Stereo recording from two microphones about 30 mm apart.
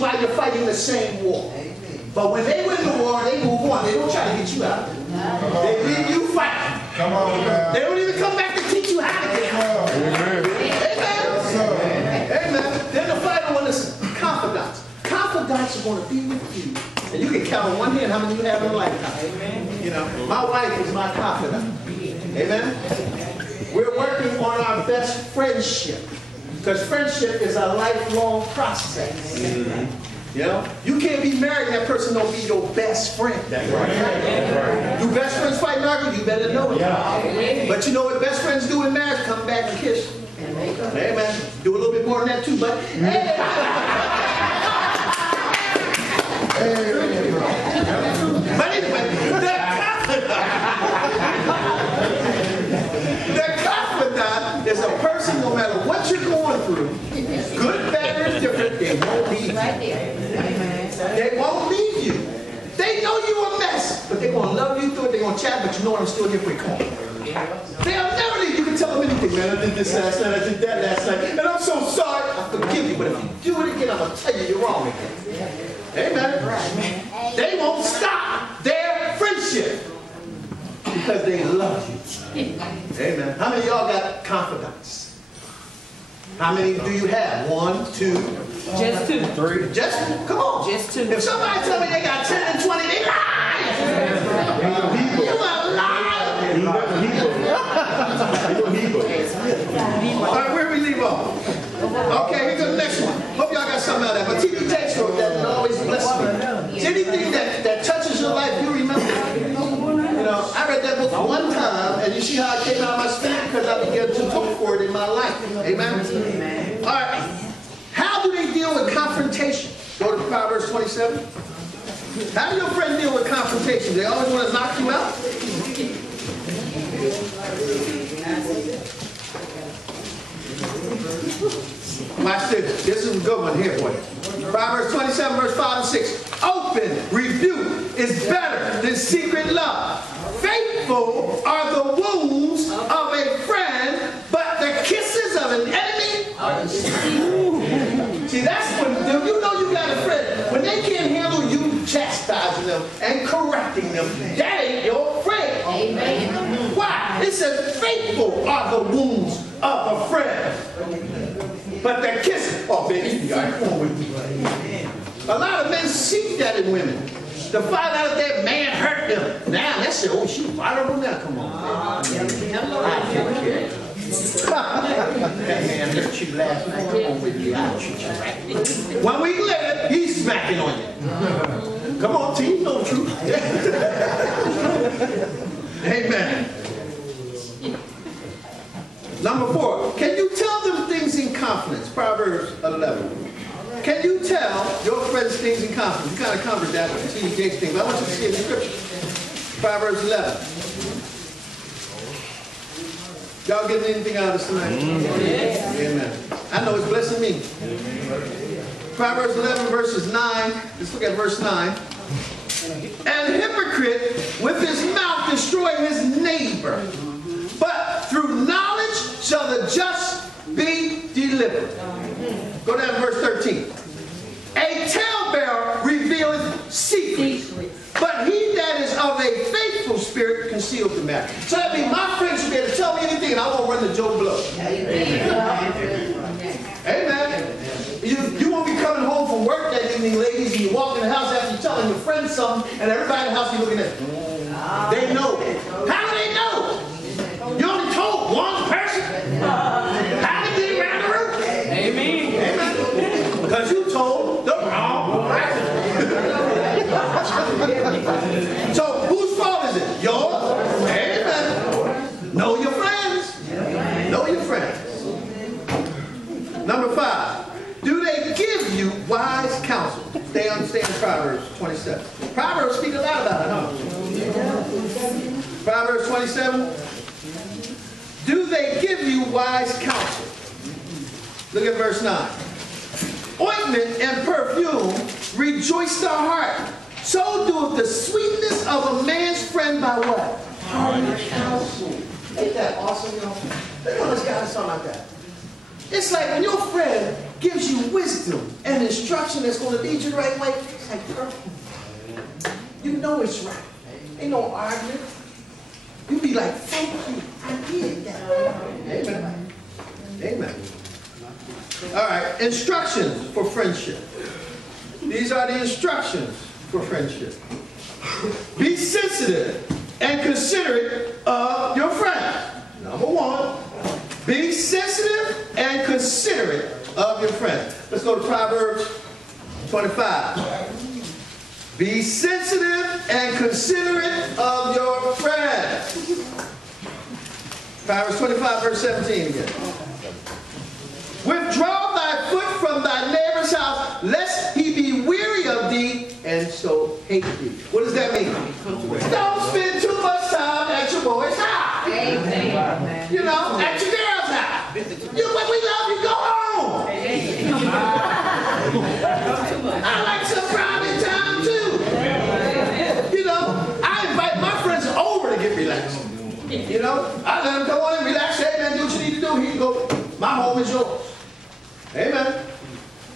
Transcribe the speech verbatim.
while you're fighting the same war. Amen. But when they win the war, they move on. They don't try to get you out. They leave you fighting. Come on, man. They don't even come back to teach you how to get out. Amen. Amen. Amen. Then the final one is confidants. Confidants are going to be with you. And you can count on one hand how many you have in a lifetime. Amen. You know, my wife is my confidant. Amen. We're working on our best friendship. Because friendship is a lifelong process. Mm-hmm. You know, you can't be married and that person don't be your best friend. That's right. That's right. Do best friends fight and argue? You better know it. Yeah. But you know what best friends do in marriage? Come back and kiss you. Amen. Do a little bit more than that too, but hey. But anyway, the confidant is a person, no matter what you're going through, good, bad, or different, they won't leave you. Right there. They won't leave you. They know you're a mess, but they're going to love you through it. They're going to chat, but you know what? I'm still here for you. Come on. They'll never leave. You can tell them anything, man. I did this last night. I did that last night. And I'm so sorry. I forgive you. But if you do it again, I'm going to tell you you're wrong again. Amen. They won't stop their friendship because they love you. Amen. How many of y'all got confidants? How many do you have? One, two, just two, three. Just come on. Just two. If somebody tell me they got ten and twenty, they lie. You a liar. All right, where we leave off? Okay, here goes the next one. Hope y'all got something out of that. But T D Jakes wrote that and always bless me. Is anything that, that touches your life, you remember? You know, I read that book one time, and you see how it came out of my spirit because I began to look for it in my life. Amen? Amen. All right. How do they deal with confrontation? Go to Proverbs twenty-seven. How do your friend deal with confrontation? They always want to knock you out? Watch this. This is a good one here for you. Proverbs twenty-seven, verse five and six. Open rebuke is better than secret love. Faithful are the wounds of a friend, but the kisses of an enemy are deceitful. See, that's when you know you got a friend. When they can't handle you chastising them and correcting them, that ain't your friend. Amen. Why? It says, faithful are the wounds of a friend, but the kiss, oh baby, I come with you. A lot of men seek that in women. To find out if that man hurt them. Now let's say, oh, she's vulnerable now. Come on, man. I take care. That man hurt you last night. Come on with you. I'll treat you right. One week later, he's smacking on you. Come on, team, know the truth. Amen. Number four, can you tell them things in confidence? Proverbs eleven. Can you tell your friends things in confidence? You kind of covered that with the T D Jakes thing, but I want you to see in the scripture. Proverbs eleven. Y'all getting anything out of this tonight? Mm-hmm. Amen. I know it's blessing me. Mm-hmm. Proverbs eleven verses nine. Let's look at verse nine. And a hypocrite with his mouth destroy his neighbor, but through knowledge shall the just be delivered. Go down to verse thirteen. A talebearer revealeth secrets, but he that is of a faithful spirit conceals the matter. So that means my friends should be able to tell me anything and I won't run the Joe Blow. Amen. Amen. You, you won't be coming home from work that evening, ladies, and you walk in the house after you're telling your friends something, and everybody in the house be looking at you. They know. How do they know? You only told one person. How did they get around the room? Amen. Amen. Because you told the wrong person. So whose fault is it? Yours? Amen. Know your friends. Know your friends. Number five. Do they give you wise counsel? They understand Proverbs twenty-seven. Proverbs speak a lot about it, huh? Proverbs twenty-seven. Do they give you wise counsel? Look at verse nine. Ointment and perfume rejoice the heart. So doeth the sweetness of a man's friend by what? Hard counsel. Ain't that awesome, y'all? Look at this guy or something like that. It's like when your friend gives you wisdom and instruction that's going to lead you the right way, it's like perfect. You know it's right. Ain't no argument. You be like, thank you, I did that. Amen. Amen. All right, instructions for friendship. These are the instructions for friendship. Be sensitive and considerate of your friends. Number one. Be sensitive and considerate of your friends. Let's go to Proverbs twenty-five. Be sensitive and considerate of your friends. Proverbs twenty-five, verse seventeen again. Withdraw thy foot from thy neighbor's house, lest he be weary of thee and so hate thee. What does that mean? Don't spend too much time at your boy's house. Amen. You know, at your girl's house. You, when we love you, go home. I like some private time too. You know, I invite my friends over to get relaxed. You know, I let them come on and relax. Hey man, do what you need to do. Here you go. My home is yours. Amen.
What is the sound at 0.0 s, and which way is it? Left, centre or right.
Speech, centre.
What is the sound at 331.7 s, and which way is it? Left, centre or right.
A man's voice, centre.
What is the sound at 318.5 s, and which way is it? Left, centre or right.
A man's voice, centre.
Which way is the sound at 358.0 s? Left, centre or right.
Centre.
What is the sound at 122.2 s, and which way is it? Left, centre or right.
A man's voice, centre.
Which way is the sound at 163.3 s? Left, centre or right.
Centre.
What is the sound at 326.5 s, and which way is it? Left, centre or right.
A man's voice, centre.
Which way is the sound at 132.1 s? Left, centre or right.
Centre.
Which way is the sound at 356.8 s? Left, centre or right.
Centre.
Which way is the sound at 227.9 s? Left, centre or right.
Centre.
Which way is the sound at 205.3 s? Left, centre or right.
Centre.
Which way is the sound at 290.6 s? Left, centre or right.
Centre.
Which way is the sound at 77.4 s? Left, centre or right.
Centre.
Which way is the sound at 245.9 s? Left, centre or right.
Centre.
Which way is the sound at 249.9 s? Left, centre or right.
Centre.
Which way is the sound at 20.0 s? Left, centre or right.
Centre.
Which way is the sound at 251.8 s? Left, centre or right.
Left.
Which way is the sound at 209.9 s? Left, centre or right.
Centre.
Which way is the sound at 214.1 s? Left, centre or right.
Centre.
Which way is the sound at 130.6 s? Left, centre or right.
Centre.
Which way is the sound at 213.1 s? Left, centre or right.
Centre.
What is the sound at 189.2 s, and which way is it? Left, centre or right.
Speech, centre.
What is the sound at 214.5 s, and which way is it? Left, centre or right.
A man's voice, centre.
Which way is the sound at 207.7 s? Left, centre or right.
Centre.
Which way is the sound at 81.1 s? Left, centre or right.
Centre.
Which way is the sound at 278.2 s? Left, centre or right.
Centre.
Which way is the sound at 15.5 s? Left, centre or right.
Centre.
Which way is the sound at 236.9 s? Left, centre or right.
Centre.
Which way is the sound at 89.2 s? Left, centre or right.
Centre.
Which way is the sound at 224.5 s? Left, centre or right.
Centre.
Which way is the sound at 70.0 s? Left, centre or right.
Centre.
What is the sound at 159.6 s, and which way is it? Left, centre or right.
Speech, centre.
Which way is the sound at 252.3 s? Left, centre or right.
Centre.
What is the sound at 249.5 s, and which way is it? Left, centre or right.
Music, centre.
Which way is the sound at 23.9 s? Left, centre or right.
Centre.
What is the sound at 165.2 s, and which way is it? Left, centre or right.
A man's voice, centre.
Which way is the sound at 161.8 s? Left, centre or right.
Centre.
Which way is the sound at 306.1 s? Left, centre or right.
Centre.